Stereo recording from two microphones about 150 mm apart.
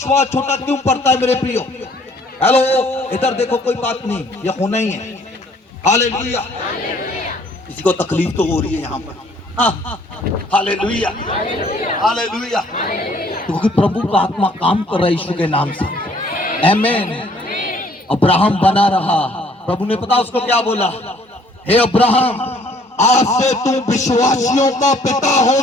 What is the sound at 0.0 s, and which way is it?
Speech, 20° left (ahead or behind).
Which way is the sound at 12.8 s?
75° left (ahead or behind).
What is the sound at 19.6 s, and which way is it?
A man's voice, 35° left (ahead or behind).